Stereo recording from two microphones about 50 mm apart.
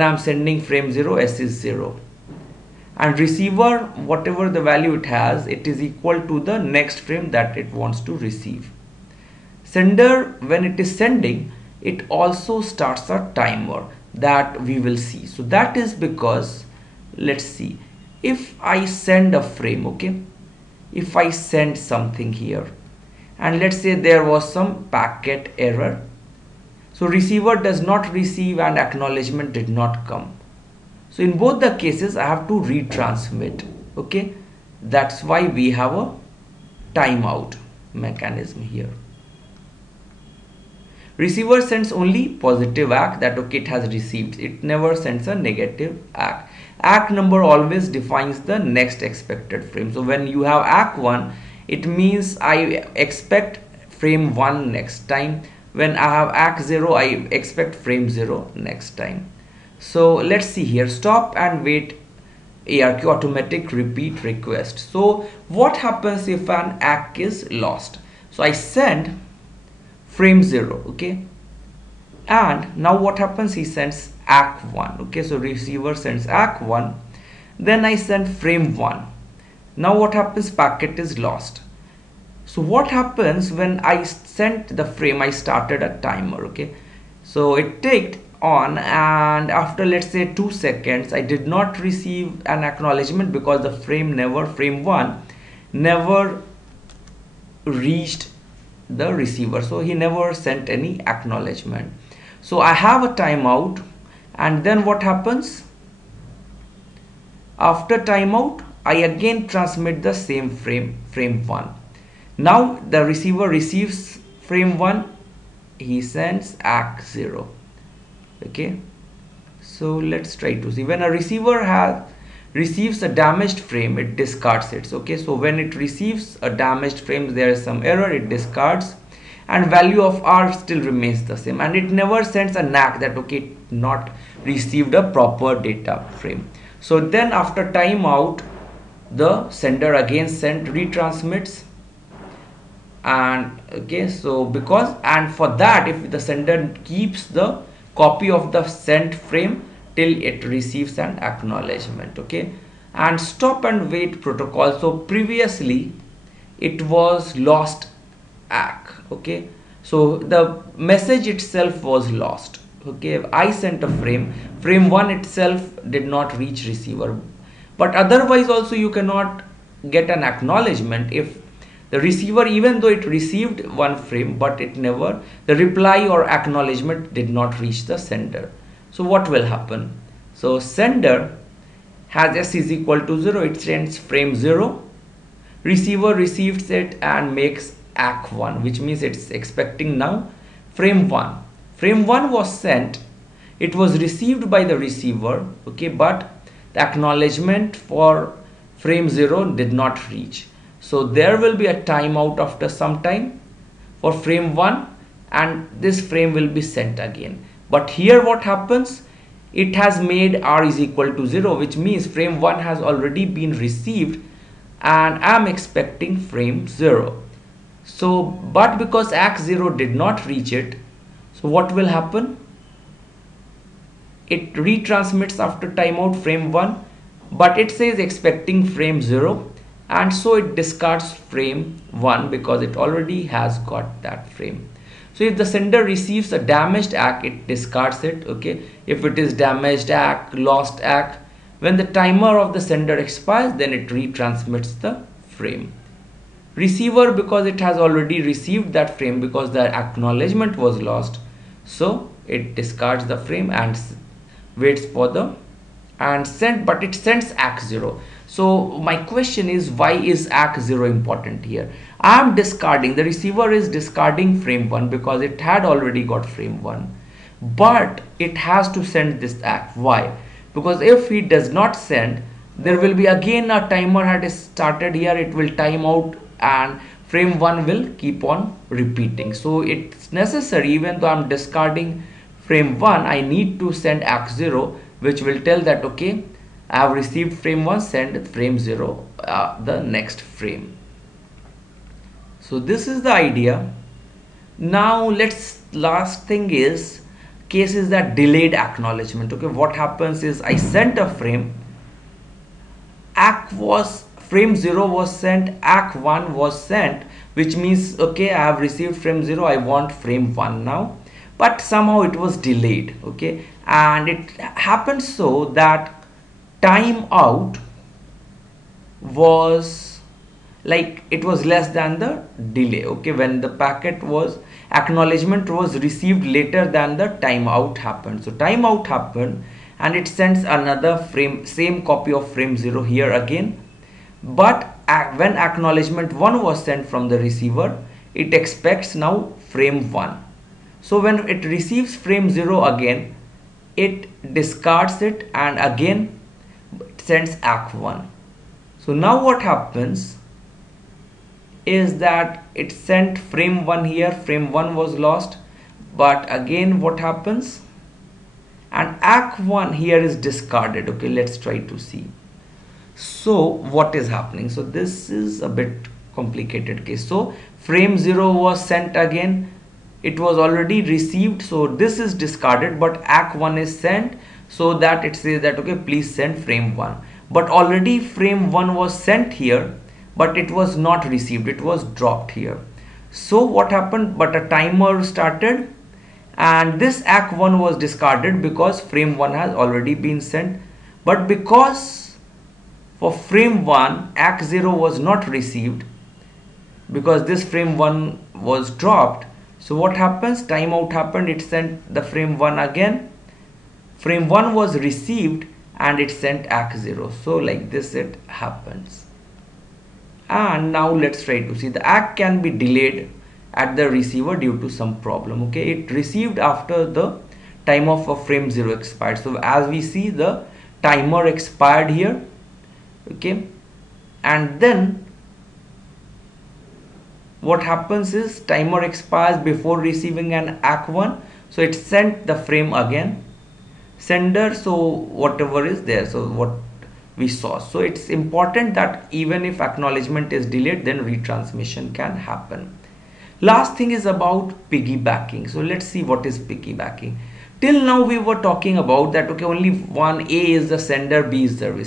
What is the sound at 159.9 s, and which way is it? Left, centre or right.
Speech, centre.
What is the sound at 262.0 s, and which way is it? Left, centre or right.
Speech, centre.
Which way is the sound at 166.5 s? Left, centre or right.
Centre.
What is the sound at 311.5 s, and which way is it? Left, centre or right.
Speech, centre.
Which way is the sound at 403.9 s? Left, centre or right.
Centre.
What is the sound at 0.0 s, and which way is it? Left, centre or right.
Speech, centre.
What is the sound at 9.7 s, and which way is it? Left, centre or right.
Speech, centre.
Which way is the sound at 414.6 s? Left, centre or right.
Centre.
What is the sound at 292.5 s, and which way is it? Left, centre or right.
Speech, centre.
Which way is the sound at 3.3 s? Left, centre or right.
Centre.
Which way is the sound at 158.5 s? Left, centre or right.
Centre.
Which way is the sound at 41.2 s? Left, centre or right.
Centre.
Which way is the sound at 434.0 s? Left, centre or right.
Centre.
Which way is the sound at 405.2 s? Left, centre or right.
Centre.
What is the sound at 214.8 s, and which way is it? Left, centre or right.
Speech, centre.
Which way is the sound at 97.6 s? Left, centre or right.
Centre.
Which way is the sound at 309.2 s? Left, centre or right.
Centre.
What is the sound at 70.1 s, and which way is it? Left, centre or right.
Speech, centre.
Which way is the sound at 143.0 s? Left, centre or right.
Centre.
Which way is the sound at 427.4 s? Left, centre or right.
Centre.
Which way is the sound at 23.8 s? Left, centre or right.
Centre.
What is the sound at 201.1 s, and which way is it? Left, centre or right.
Speech, centre.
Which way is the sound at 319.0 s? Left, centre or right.
Centre.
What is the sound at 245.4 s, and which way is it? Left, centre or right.
Speech, centre.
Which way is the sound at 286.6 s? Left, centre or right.
Centre.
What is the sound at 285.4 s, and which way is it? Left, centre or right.
Speech, centre.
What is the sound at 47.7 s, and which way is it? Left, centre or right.
Speech, centre.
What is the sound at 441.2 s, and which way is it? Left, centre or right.
A man's voice, centre.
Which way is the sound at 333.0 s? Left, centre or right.
Centre.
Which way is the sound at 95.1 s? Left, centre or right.
Centre.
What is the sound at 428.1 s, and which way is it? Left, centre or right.
A man's voice, centre.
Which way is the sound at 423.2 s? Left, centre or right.
Centre.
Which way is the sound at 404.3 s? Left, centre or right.
Centre.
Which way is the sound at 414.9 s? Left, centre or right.
Centre.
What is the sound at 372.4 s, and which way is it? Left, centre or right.
Speech, centre.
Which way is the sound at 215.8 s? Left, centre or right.
Centre.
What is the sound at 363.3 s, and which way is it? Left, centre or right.
Speech, centre.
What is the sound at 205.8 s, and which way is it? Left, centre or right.
Speech, centre.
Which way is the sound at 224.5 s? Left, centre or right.
Centre.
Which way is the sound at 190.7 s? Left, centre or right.
Centre.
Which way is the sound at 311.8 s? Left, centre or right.
Centre.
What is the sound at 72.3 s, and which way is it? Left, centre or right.
Speech, centre.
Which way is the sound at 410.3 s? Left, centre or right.
Centre.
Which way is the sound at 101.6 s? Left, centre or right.
Centre.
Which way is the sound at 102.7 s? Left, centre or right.
Centre.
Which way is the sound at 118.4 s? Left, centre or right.
Centre.